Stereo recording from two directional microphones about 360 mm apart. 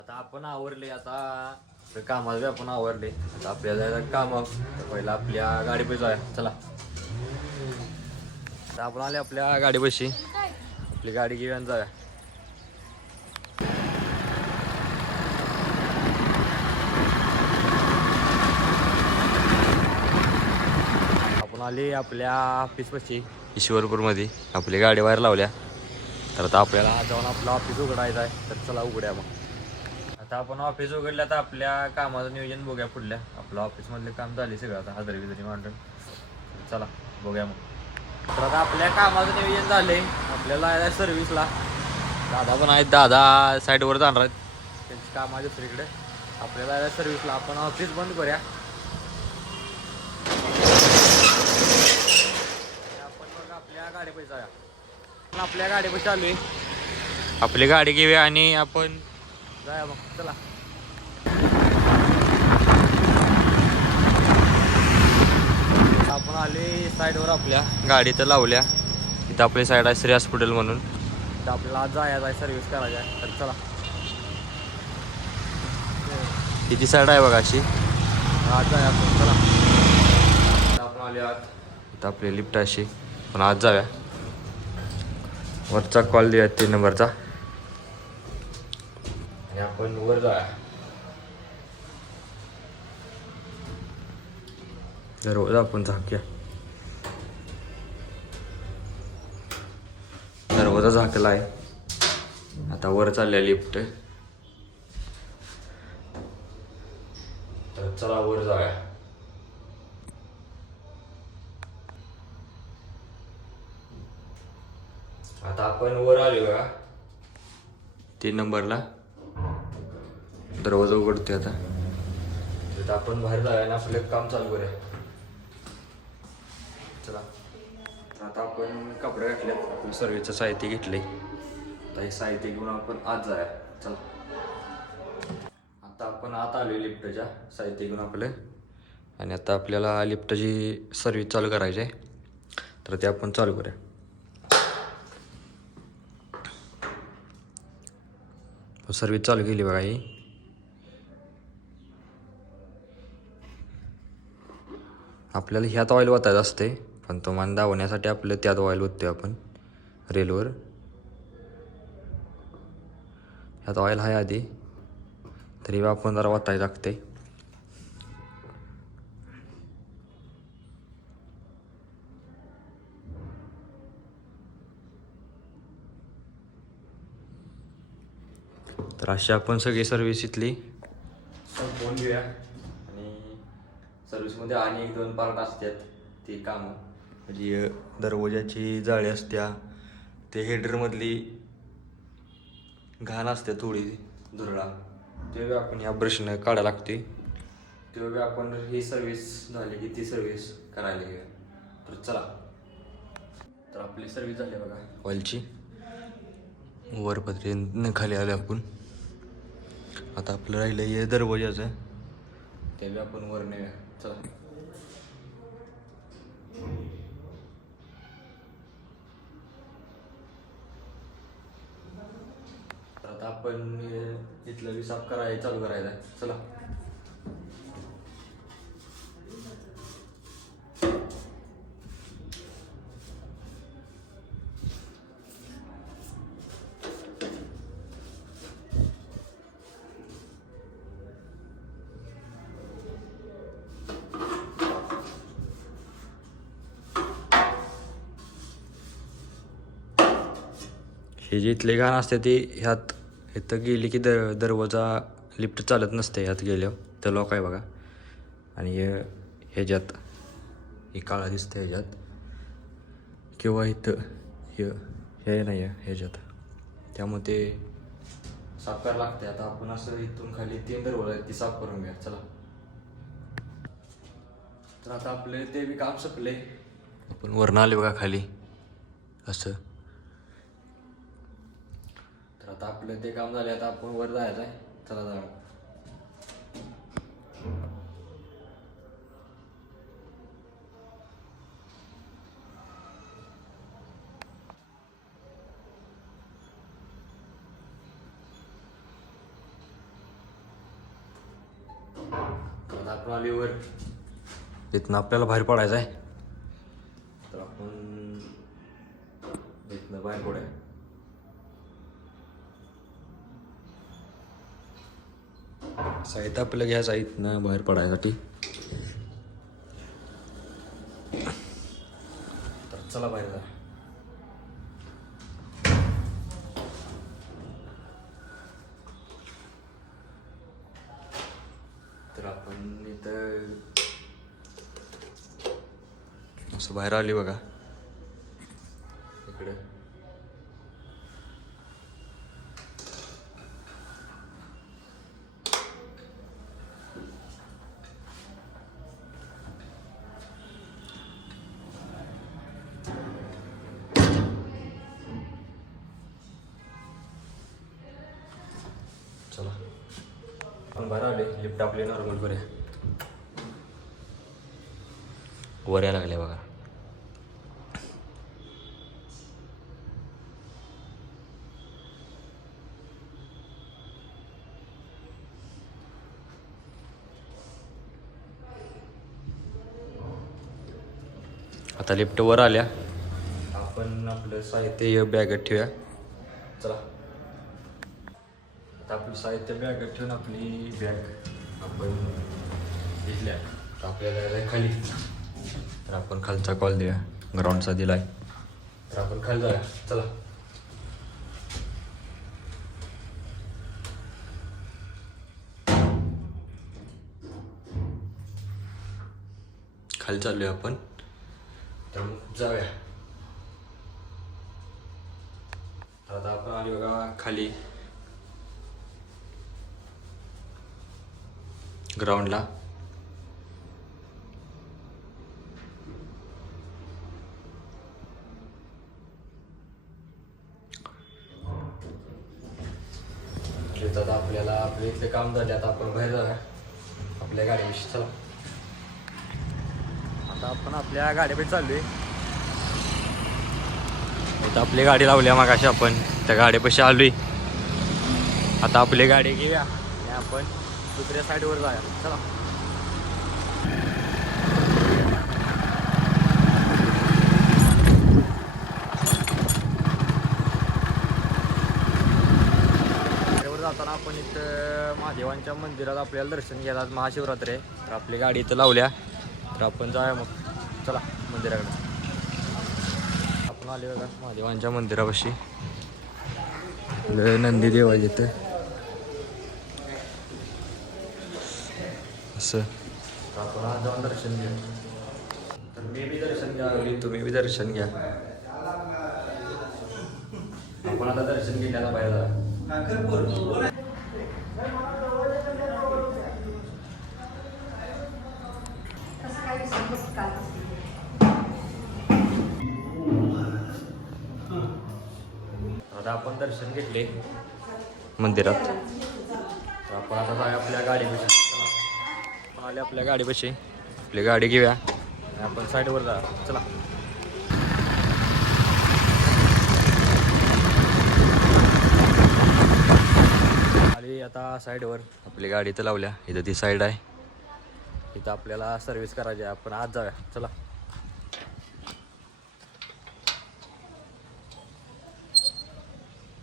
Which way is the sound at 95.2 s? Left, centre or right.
Centre.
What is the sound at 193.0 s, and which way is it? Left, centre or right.
A man's voice, centre.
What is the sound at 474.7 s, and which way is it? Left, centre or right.
A man's voice, centre.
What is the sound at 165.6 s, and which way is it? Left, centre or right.
Speech, centre.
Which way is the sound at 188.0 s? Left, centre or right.
Centre.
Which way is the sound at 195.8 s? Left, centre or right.
Centre.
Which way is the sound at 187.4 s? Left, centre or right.
Right.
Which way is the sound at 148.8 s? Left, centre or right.
Centre.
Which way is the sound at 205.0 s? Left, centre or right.
Centre.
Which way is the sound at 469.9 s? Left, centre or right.
Centre.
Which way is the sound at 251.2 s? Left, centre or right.
Centre.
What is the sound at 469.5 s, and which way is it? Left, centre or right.
Speech, right.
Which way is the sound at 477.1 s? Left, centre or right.
Centre.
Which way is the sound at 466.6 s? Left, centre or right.
Centre.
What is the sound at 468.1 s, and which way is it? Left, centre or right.
Speech, centre.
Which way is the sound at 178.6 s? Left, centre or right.
Centre.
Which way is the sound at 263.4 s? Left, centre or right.
Centre.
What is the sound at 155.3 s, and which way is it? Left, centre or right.
A man's voice, centre.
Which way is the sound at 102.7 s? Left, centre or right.
Centre.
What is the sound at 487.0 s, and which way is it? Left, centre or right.
A man's voice, centre.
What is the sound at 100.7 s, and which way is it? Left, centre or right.
Speech, centre.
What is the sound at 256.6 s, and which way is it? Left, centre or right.
A man's voice, centre.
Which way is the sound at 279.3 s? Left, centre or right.
Centre.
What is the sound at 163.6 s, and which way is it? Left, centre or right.
A man's voice, centre.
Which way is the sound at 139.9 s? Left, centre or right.
Centre.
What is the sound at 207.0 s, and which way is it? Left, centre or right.
A man's voice, centre.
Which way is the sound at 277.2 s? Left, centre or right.
Right.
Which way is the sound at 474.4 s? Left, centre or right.
Centre.